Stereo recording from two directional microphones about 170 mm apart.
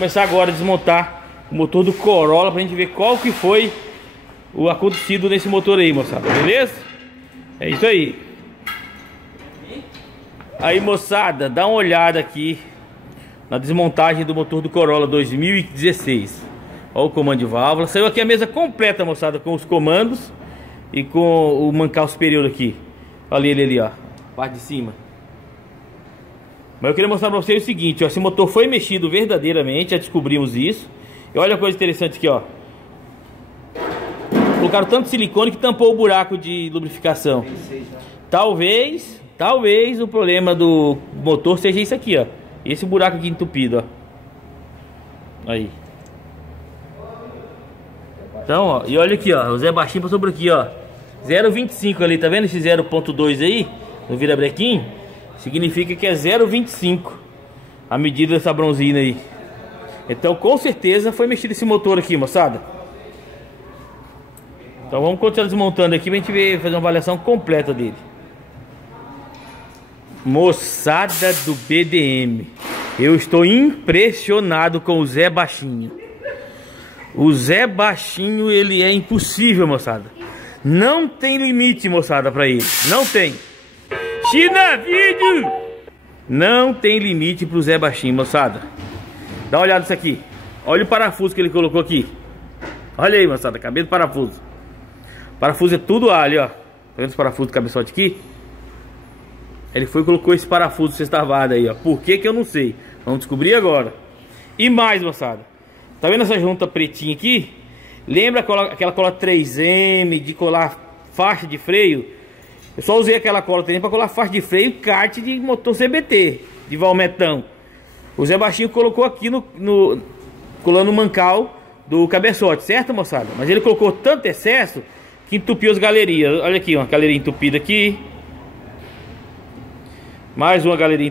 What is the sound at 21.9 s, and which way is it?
A man's voice, 15° left (ahead or behind).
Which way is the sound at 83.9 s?
Centre (ahead or behind).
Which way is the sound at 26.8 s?
15° left (ahead or behind).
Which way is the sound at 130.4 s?
5° left (ahead or behind).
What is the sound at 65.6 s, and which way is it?
A man's voice, 10° left (ahead or behind).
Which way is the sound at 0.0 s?
Centre (ahead or behind).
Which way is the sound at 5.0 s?
Centre (ahead or behind).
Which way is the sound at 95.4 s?
10° left (ahead or behind).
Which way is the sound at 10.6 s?
10° left (ahead or behind).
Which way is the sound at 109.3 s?
20° left (ahead or behind).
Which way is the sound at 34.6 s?
10° left (ahead or behind).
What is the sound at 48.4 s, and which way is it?
Speech, 15° left (ahead or behind).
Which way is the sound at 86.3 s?
10° left (ahead or behind).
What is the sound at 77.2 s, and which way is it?
A man's voice, 10° left (ahead or behind).